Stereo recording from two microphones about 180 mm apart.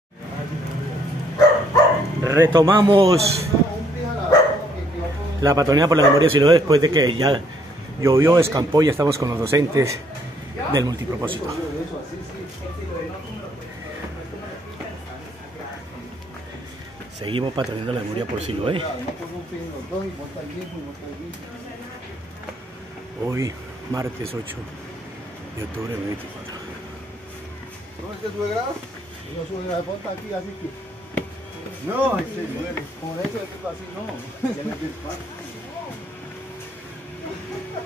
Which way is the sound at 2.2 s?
20° right (ahead or behind).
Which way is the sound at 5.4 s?
20° right (ahead or behind).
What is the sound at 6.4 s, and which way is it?
Speech, 20° right (ahead or behind).